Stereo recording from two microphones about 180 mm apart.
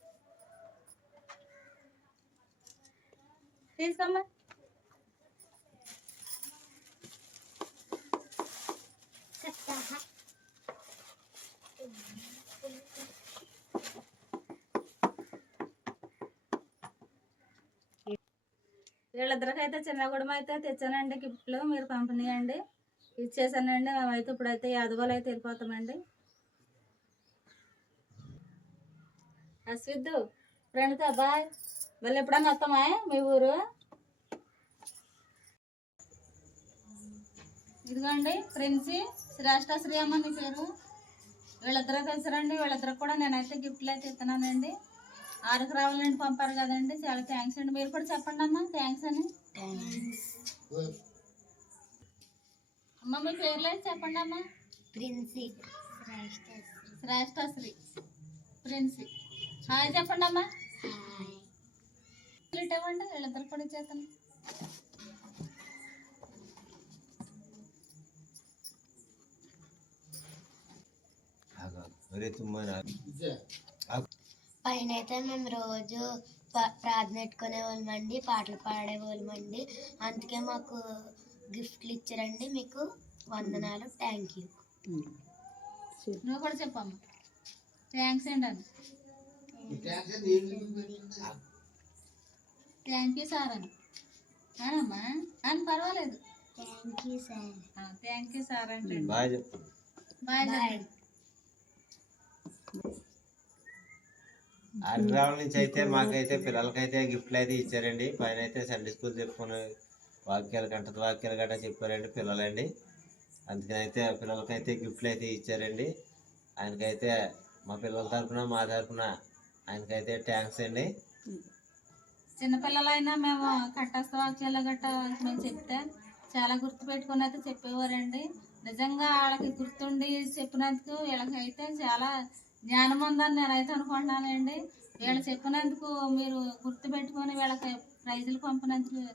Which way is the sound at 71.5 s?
20° right (ahead or behind).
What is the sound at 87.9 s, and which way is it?
A woman's voice, 10° left (ahead or behind).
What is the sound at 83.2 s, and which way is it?
Speech, 10° right (ahead or behind).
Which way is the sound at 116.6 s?
15° right (ahead or behind).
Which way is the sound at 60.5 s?
Centre (ahead or behind).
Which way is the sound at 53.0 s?
15° left (ahead or behind).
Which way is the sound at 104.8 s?
15° right (ahead or behind).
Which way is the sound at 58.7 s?
15° left (ahead or behind).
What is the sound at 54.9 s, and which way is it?
A child's voice, 5° right (ahead or behind).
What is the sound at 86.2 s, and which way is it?
A woman's voice, 15° left (ahead or behind).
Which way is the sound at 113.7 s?
15° right (ahead or behind).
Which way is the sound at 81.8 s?
5° right (ahead or behind).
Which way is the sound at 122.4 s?
15° left (ahead or behind).